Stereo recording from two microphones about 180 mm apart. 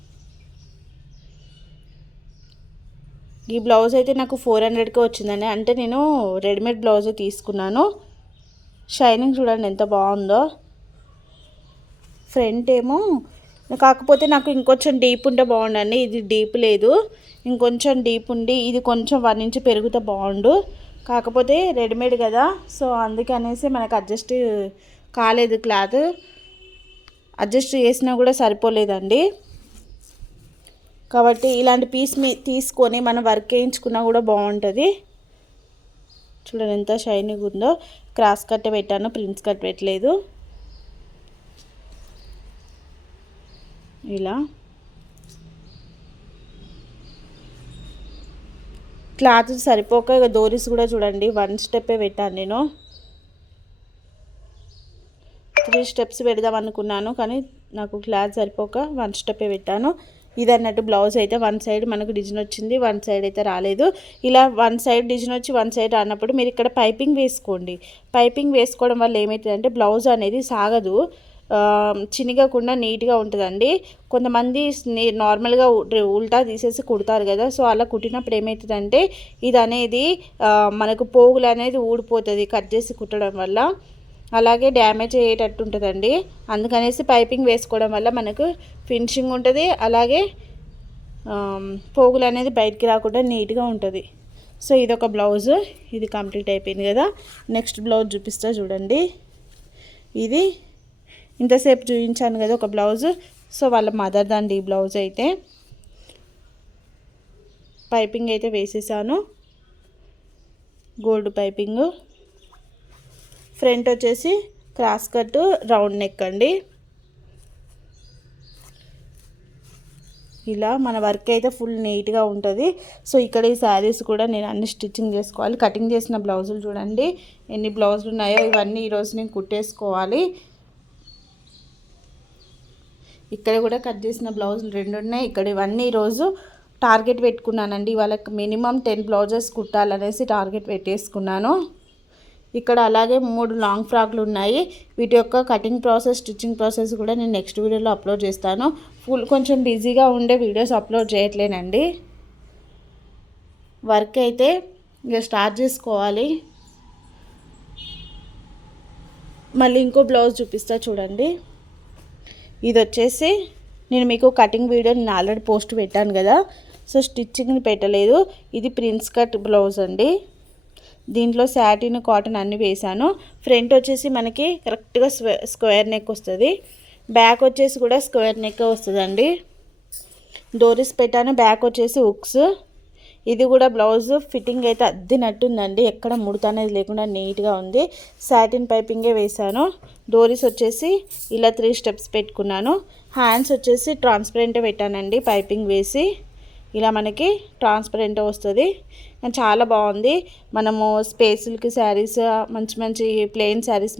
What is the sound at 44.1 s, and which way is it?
Speech, 5° left (ahead or behind).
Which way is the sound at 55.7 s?
Centre (ahead or behind).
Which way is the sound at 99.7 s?
20° right (ahead or behind).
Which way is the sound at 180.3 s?
25° right (ahead or behind).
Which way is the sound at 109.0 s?
15° right (ahead or behind).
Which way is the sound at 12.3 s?
15° right (ahead or behind).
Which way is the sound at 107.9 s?
5° left (ahead or behind).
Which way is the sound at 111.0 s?
Centre (ahead or behind).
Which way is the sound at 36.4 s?
Centre (ahead or behind).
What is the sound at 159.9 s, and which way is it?
A woman's voice, 50° right (ahead or behind).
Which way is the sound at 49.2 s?
10° right (ahead or behind).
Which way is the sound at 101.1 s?
10° right (ahead or behind).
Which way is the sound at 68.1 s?
5° left (ahead or behind).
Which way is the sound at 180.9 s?
25° right (ahead or behind).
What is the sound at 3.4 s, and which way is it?
A woman's voice, centre (ahead or behind).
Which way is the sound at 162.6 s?
15° right (ahead or behind).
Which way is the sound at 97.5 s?
25° right (ahead or behind).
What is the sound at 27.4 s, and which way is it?
Speech, centre (ahead or behind).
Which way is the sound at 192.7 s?
20° right (ahead or behind).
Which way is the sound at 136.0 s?
10° right (ahead or behind).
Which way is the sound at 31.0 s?
25° right (ahead or behind).